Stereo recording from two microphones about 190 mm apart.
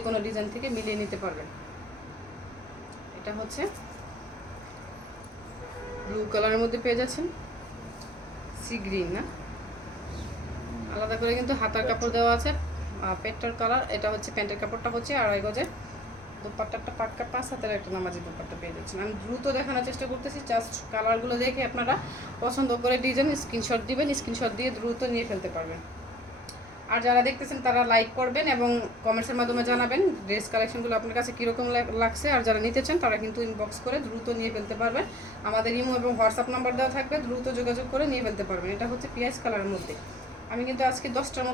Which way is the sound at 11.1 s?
20° right (ahead or behind).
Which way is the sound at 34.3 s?
15° right (ahead or behind).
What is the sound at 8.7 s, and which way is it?
A woman's voice, 15° right (ahead or behind).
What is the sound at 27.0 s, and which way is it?
A woman's voice, 15° right (ahead or behind).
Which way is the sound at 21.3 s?
15° right (ahead or behind).